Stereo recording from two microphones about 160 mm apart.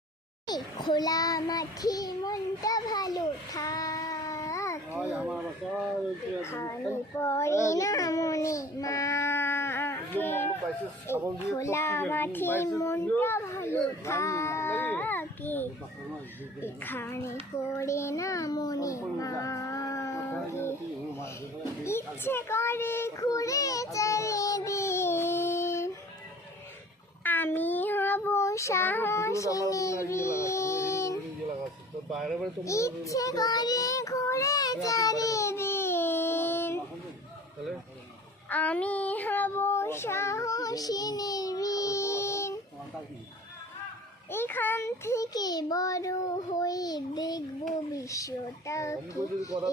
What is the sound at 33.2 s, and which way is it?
Child singing, 20° left (ahead or behind).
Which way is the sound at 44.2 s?
15° left (ahead or behind).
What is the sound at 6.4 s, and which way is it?
A child's voice, 15° left (ahead or behind).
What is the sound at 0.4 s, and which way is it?
A child's voice, 25° left (ahead or behind).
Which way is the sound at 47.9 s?
20° left (ahead or behind).